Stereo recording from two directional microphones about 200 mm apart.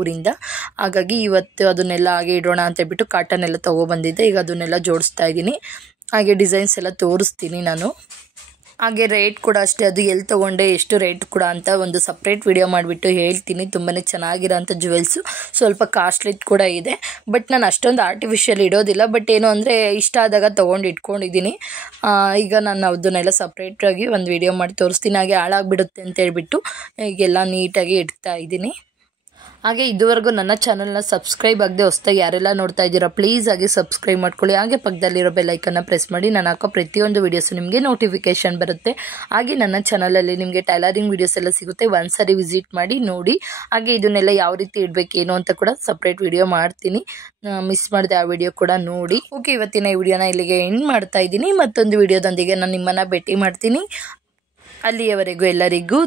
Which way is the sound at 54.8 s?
10° right (ahead or behind).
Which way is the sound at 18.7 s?
5° right (ahead or behind).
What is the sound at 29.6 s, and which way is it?
A woman's voice, 20° right (ahead or behind).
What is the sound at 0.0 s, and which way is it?
A woman's voice, 10° right (ahead or behind).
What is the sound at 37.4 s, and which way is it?
A woman's voice, 15° right (ahead or behind).